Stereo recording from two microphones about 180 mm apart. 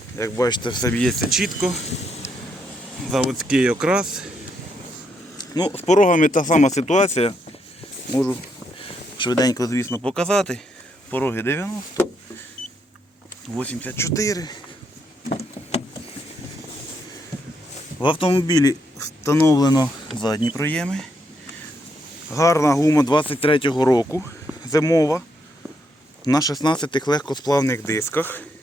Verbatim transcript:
Як бачите, все б'ється чітко. Заводський окрас. Ну, з порогами та сама ситуація. Можу швиденько, звісно, показати. Пороги дев'яносто, вісімдесят чотири. В автомобілі встановлено задні проєми. Гарна гума двадцять третього року, зимова, на шістнадцятих легкосплавних дисках.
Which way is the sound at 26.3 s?
20° left (ahead or behind).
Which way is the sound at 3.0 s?
Centre (ahead or behind).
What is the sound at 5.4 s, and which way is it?
Speech, 25° left (ahead or behind).